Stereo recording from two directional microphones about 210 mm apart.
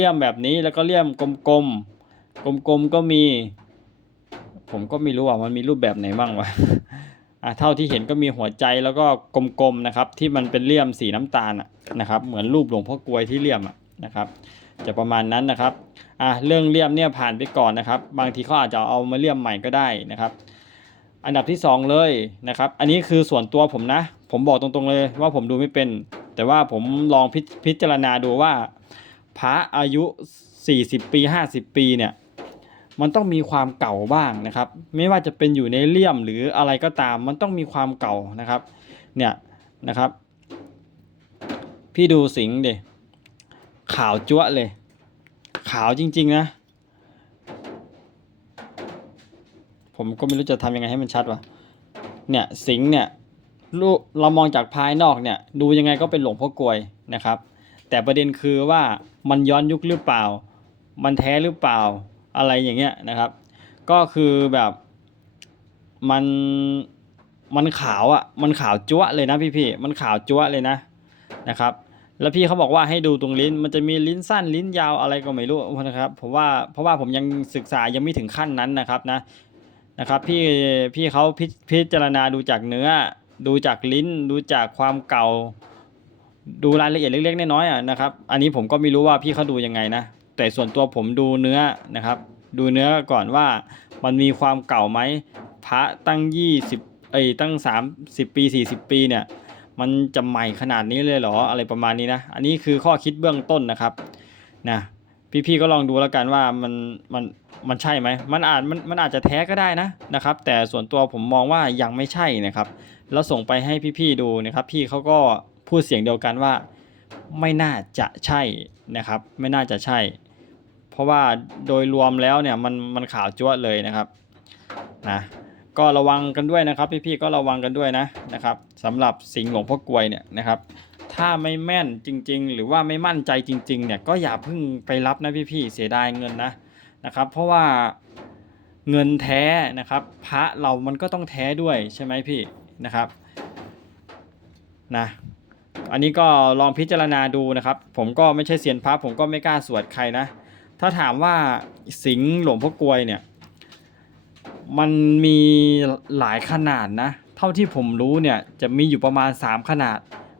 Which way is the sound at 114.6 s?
40° left (ahead or behind).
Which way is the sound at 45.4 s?
35° left (ahead or behind).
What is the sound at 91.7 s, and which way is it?
Speech, 40° left (ahead or behind).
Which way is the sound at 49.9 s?
25° left (ahead or behind).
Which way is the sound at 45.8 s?
35° left (ahead or behind).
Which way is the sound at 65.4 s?
35° left (ahead or behind).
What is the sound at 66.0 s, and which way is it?
Speech, 30° left (ahead or behind).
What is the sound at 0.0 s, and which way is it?
Speech, 30° left (ahead or behind).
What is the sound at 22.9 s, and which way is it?
Speech, 30° left (ahead or behind).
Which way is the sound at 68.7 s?
35° left (ahead or behind).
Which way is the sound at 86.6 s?
40° left (ahead or behind).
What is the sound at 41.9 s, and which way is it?
Speech, 30° left (ahead or behind).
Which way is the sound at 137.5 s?
50° left (ahead or behind).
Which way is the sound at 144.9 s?
40° left (ahead or behind).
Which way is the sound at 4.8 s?
25° left (ahead or behind).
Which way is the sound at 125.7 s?
35° left (ahead or behind).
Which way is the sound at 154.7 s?
40° left (ahead or behind).